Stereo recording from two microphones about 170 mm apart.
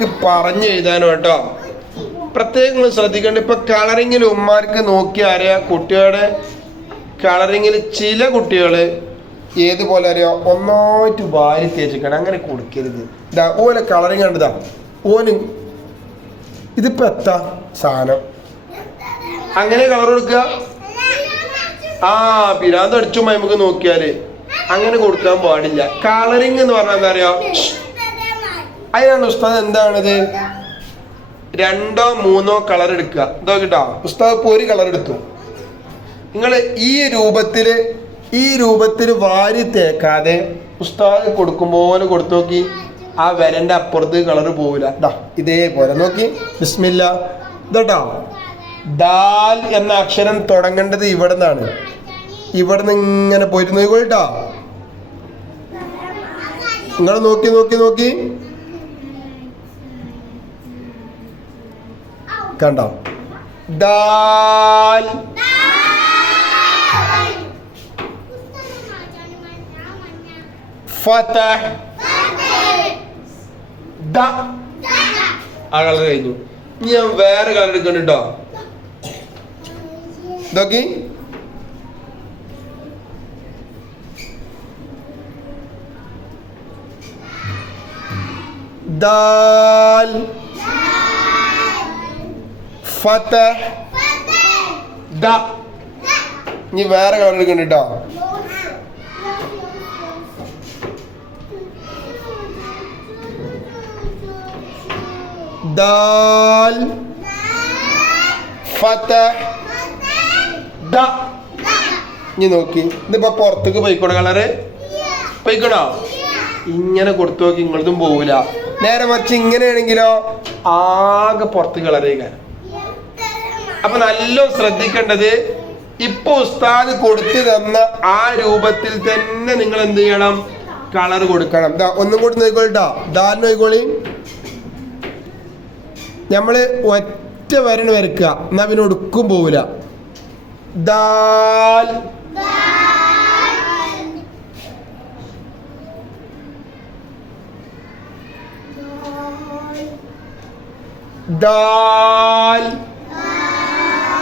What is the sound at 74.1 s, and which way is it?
A man's voice, 5° right (ahead or behind).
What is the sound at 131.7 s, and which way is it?
A man's voice, 10° left (ahead or behind).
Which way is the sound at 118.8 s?
10° left (ahead or behind).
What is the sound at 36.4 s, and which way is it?
A man's voice, centre (ahead or behind).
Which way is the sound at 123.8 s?
Centre (ahead or behind).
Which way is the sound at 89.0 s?
15° left (ahead or behind).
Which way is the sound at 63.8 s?
5° left (ahead or behind).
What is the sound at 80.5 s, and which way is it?
A man's voice, 10° left (ahead or behind).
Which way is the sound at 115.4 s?
Centre (ahead or behind).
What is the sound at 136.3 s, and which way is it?
A man's voice, 25° left (ahead or behind).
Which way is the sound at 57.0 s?
20° left (ahead or behind).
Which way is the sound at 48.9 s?
5° left (ahead or behind).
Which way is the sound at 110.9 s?
5° right (ahead or behind).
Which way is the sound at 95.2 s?
5° right (ahead or behind).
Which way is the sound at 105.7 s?
20° left (ahead or behind).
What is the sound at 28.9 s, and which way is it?
A man's voice, centre (ahead or behind).